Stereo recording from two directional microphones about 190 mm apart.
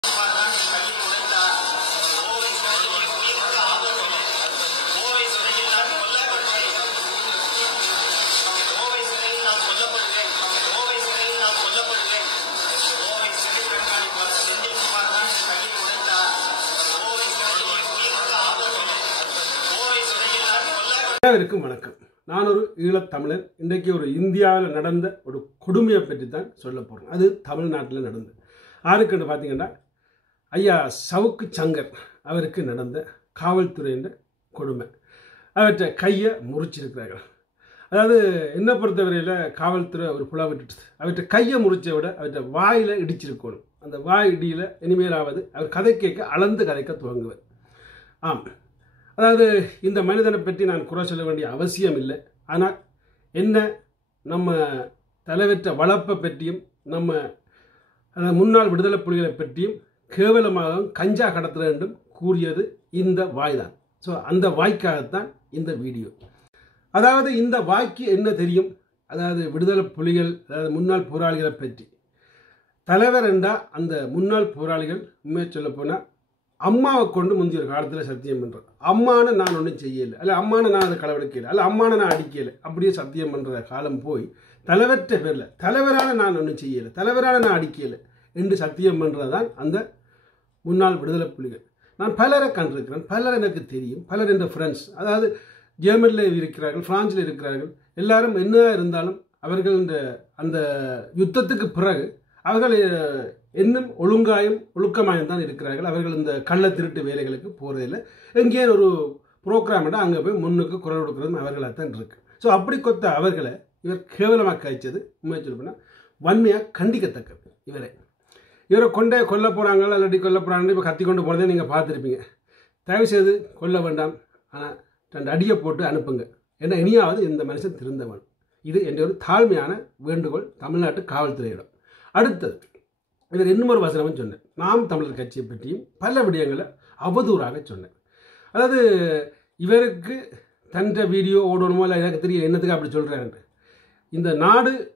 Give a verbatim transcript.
வணக்கம். நான் ஒரு ஈழத்தமிழன். இன்றைக்கு ஒரு இந்தியாவில் நடந்த ஒரு கொடுமையை பற்றி தான் சொல்ல போகிறேன். அது தமிழ்நாட்டில் நடந்தது. யாருக்குன்னு பார்த்தீங்கன்னா ஐயா சவுக்கு சங்கர் அவருக்கு நடந்த காவல்துறையின் கொடுமை. அவற்றை கையை முறிச்சிருக்கிறார்கள். அதாவது என்ன பொறுத்தவரையில் காவல்துறை ஒரு புலா விட்டுட்டு அவற்றை கையை முறிச்சை விட அவற்றை வாயில் இடிச்சிருக்கணும். அந்த வாய் இடியில் இனிமேலாவது அவர் கதை கேட்க அளந்து கதைக்க துவங்குவார். ஆம், அதாவது இந்த மனிதனை பற்றி நான் குறை சொல்ல வேண்டிய அவசியம் இல்லை. ஆனால் என்ன நம்ம தலைவற்ற வளர்ப்பை பற்றியும் நம்ம முன்னாள் விடுதலை புலிகளை பற்றியும் கேவலமாகவும் கஞ்சா கடத்துற என்றும் கூறியது இந்த வாய் தான். ஸோ அந்த வாய்க்காகத்தான் இந்த வீடியோ. அதாவது இந்த வாய்க்கு என்ன தெரியும்? அதாவது விடுதலை புலிகள், அதாவது முன்னாள் போராளிகளை பற்றி தலைவர் என்றால் அந்த முன்னாள் போராளிகள் உண்மையை சொல்ல போனால் அம்மாவை கொண்டு முந்தைய ஒரு காலத்தில் சத்தியம் பண்ணுறேன். அம்மானை நான் ஒன்றும் செய்யலை, அல்ல அம்மானை நான் அதை களவெடுக்கலை, அல்ல அம்மானை நான் அடிக்கலை, அப்படியே சத்தியம் பண்ணுற காலம் போய் தலைவற்ற பேரில் தலைவரான நான் ஒன்றும் செய்யலை, தலைவரான நான் அடிக்கலை என்று சத்தியம் பண்ணுறதான் அந்த முன்னாள் விடுதலை புலிகள். நான் பலரை கண்டிருக்கிறேன், பலர் எனக்கு தெரியும், பலர் என்ற ஃப்ரெண்ட்ஸ், அதாவது ஜெர்மனியில் இருக்கிறார்கள், பிரான்ஸில் இருக்கிறார்கள். எல்லாரும் என்ன இருந்தாலும் அவர்கள் இந்த அந்த யுத்தத்துக்கு பிறகு அவர்கள் இன்னும் ஒழுங்காயும் ஒழுக்கமாயும் தான் இருக்கிறார்கள். அவர்கள் இந்த கள்ள திருட்டு வேலைகளுக்கு போகிறதில்லை. எங்கேயே ஒரு ப்ரோக்ராம்டா அங்கே போய் முன்னுக்கு குரல் கொடுக்குறதும் அவர்களாக தான் இருக்கு. ஸோ அப்படி கொத்த அவர்களை இவர் கேவலமாக காய்ச்சது உண்மையை சொல்லப்போனால் வன்மையாக கண்டிக்கத்தக்கது. இவரை இவரை கொண்டே கொல்ல போகிறாங்களா இல்லாட்டி கொல்ல போகிறாங்கன்னு இப்போ கத்தி கொண்டு போனதே நீங்கள் பார்த்துருப்பீங்க. தயவுசெய்து கொல்ல வேண்டாம், ஆனால் ரெண்டு அடியை போட்டு அனுப்புங்க. ஏன்னா இனியாவது இந்த மனுஷன் திருந்தவன். இது என்ற ஒரு தாழ்மையான வேண்டுகோள் தமிழ்நாட்டு காவல்துறையிடம். அடுத்தது இவர் இன்னும் ஒரு வசனமும் சொன்னேன். நாம் தமிழர் கட்சியை பற்றியும் பல விடயங்களை அவதூறாக சொன்னேன். அதாவது இவருக்கு தன்ற வீடியோ ஓடணுமோ இல்லை எனக்கு தெரியும் என்னத்துக்கு அப்படி சொல்கிறாரு. இந்த நாடு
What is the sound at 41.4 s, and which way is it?
Speech, 10° left (ahead or behind).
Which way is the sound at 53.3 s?
10° left (ahead or behind).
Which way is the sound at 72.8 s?
10° left (ahead or behind).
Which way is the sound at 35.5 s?
10° left (ahead or behind).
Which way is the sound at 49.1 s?
10° left (ahead or behind).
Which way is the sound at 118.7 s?
10° left (ahead or behind).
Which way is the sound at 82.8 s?
10° left (ahead or behind).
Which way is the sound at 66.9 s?
15° left (ahead or behind).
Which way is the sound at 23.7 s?
15° left (ahead or behind).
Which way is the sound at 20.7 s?
25° left (ahead or behind).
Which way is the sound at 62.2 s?
10° left (ahead or behind).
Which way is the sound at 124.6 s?
10° left (ahead or behind).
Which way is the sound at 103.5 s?
15° left (ahead or behind).